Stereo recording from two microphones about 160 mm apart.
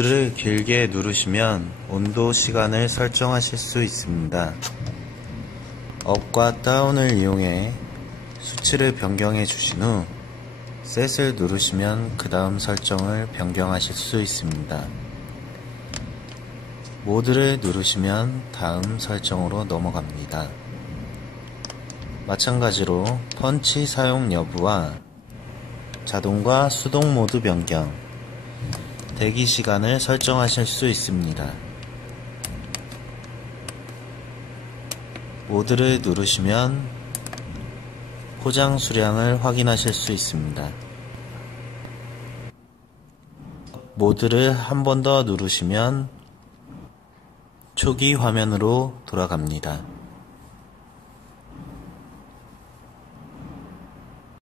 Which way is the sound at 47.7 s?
35° left (ahead or behind).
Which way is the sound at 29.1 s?
40° left (ahead or behind).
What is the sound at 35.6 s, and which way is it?
A man's voice, 45° left (ahead or behind).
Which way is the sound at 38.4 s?
30° left (ahead or behind).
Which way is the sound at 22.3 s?
30° left (ahead or behind).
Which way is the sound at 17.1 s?
30° left (ahead or behind).